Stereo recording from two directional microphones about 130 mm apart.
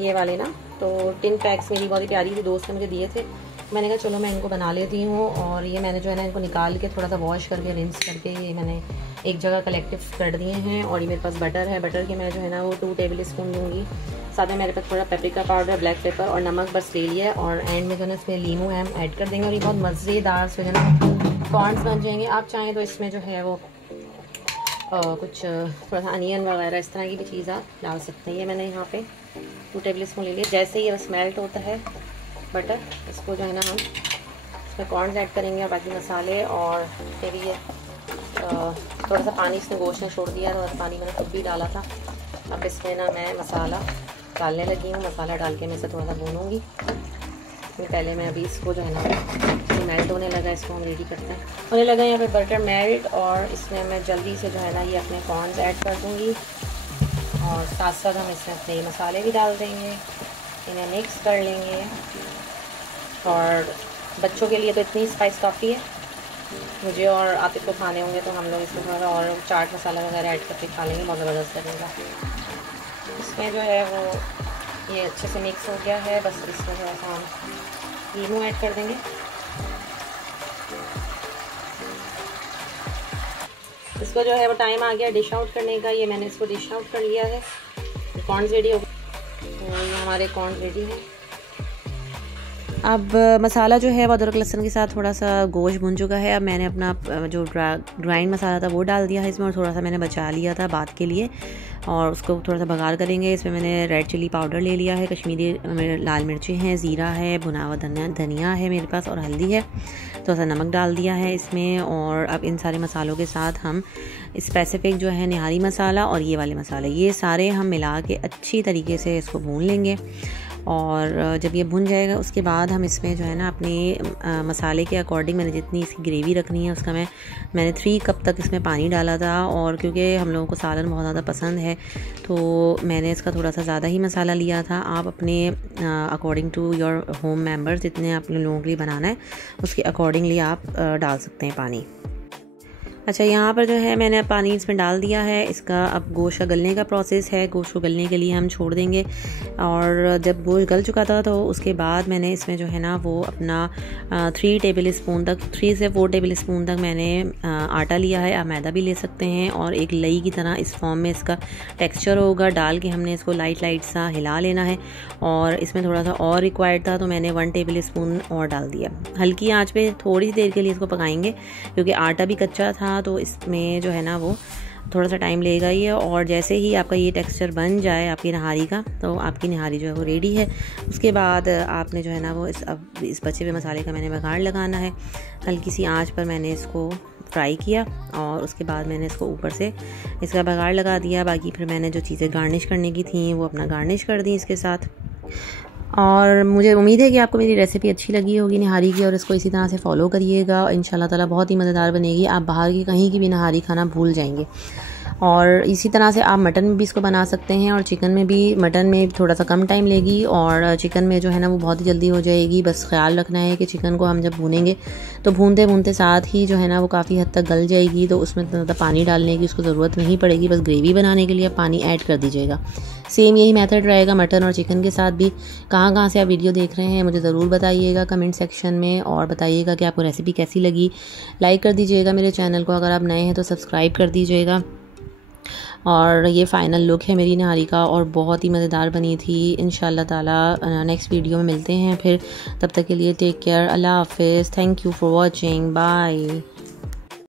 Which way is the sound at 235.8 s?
30° right (ahead or behind).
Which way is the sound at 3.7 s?
35° right (ahead or behind).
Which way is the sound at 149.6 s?
25° right (ahead or behind).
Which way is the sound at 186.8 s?
Centre (ahead or behind).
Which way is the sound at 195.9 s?
25° right (ahead or behind).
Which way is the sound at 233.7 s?
45° right (ahead or behind).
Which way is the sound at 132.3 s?
5° right (ahead or behind).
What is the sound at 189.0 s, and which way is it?
Speech, 5° left (ahead or behind).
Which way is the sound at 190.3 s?
20° right (ahead or behind).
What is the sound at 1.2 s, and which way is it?
Speech, 35° right (ahead or behind).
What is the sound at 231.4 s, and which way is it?
A woman's voice, 35° right (ahead or behind).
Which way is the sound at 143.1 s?
25° right (ahead or behind).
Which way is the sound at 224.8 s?
30° right (ahead or behind).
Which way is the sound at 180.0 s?
35° right (ahead or behind).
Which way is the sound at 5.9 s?
30° right (ahead or behind).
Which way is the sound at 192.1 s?
35° right (ahead or behind).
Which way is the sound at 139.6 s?
35° right (ahead or behind).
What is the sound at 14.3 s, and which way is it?
Speech, 30° right (ahead or behind).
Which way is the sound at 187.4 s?
15° right (ahead or behind).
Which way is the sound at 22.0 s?
30° right (ahead or behind).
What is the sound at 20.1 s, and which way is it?
Speech, 30° right (ahead or behind).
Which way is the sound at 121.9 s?
40° right (ahead or behind).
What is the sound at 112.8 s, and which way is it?
A woman's voice, 15° right (ahead or behind).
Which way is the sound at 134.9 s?
10° right (ahead or behind).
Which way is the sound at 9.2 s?
35° right (ahead or behind).